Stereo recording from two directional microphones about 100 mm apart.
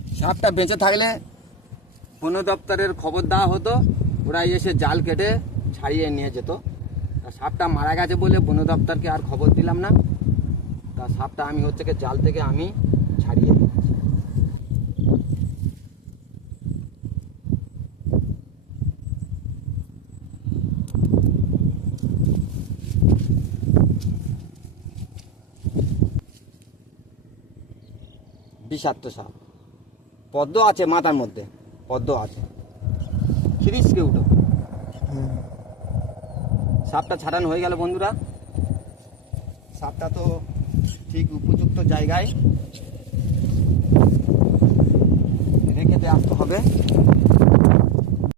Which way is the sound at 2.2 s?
20° left (ahead or behind).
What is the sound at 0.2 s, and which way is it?
Speech, 90° left.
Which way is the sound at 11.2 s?
20° left (ahead or behind).